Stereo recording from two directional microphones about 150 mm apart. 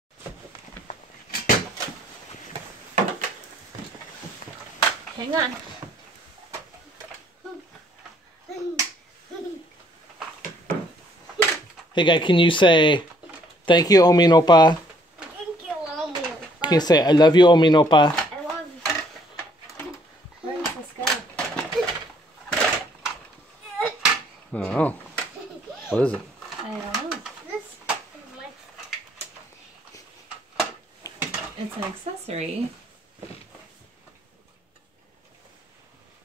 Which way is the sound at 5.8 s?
20° right (ahead or behind).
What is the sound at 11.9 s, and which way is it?
Speech, 30° left (ahead or behind).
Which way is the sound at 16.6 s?
25° left (ahead or behind).